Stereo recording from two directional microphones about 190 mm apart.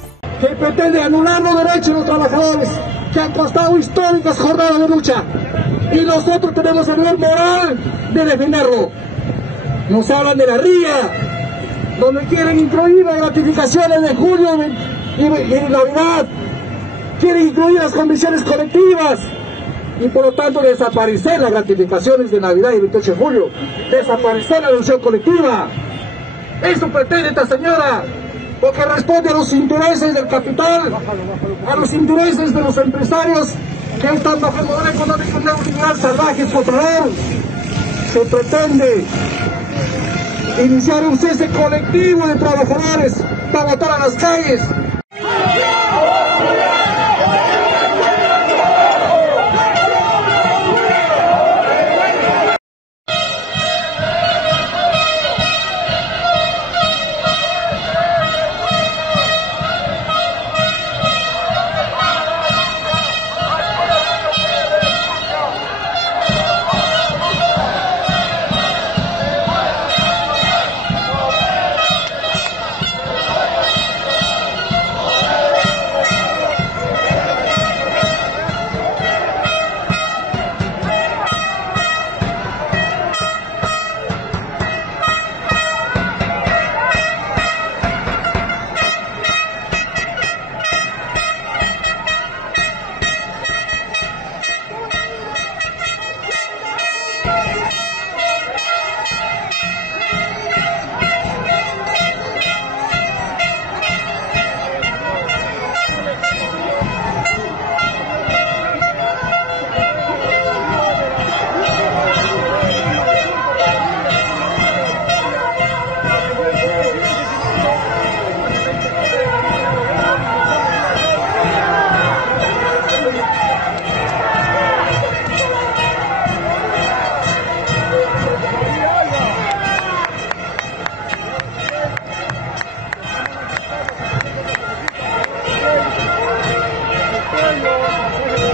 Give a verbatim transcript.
que pretende anular los derechos de los trabajadores que han costado históricas jornadas de lucha, y nosotros tenemos el deber moral de defenderlo. Nos hablan de la R I A, donde quieren incluir las gratificaciones de julio y, y, y Navidad, quieren incluir las condiciones colectivas y por lo tanto desaparecer las gratificaciones de Navidad y veintiocho de julio, desaparecer la reducción colectiva. Eso pretende esta señora, porque responde a los intereses del capital, a los intereses de los empresarios que están bajo el modelo económico neoliberal salvaje y explotador. Se pretende iniciar un cese colectivo de trabajadores para votar a las calles.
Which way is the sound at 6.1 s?
10° right (ahead or behind).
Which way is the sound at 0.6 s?
10° right (ahead or behind).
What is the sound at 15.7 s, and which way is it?
A man's voice, 10° right (ahead or behind).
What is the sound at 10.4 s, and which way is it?
A man's voice, 10° right (ahead or behind).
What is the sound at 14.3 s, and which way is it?
A man's voice, 10° right (ahead or behind).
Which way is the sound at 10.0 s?
35° right (ahead or behind).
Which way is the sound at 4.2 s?
35° right (ahead or behind).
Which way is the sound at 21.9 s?
35° right (ahead or behind).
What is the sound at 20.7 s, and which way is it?
A man's voice, 10° right (ahead or behind).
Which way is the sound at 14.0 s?
30° right (ahead or behind).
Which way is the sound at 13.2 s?
10° right (ahead or behind).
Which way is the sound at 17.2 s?
10° right (ahead or behind).